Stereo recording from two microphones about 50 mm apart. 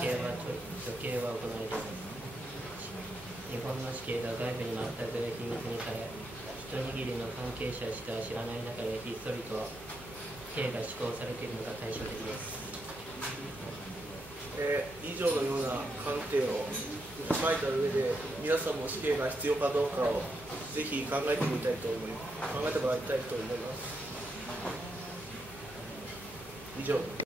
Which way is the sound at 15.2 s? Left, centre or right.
Right.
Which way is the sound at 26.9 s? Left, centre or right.
Right.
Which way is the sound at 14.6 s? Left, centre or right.
Right.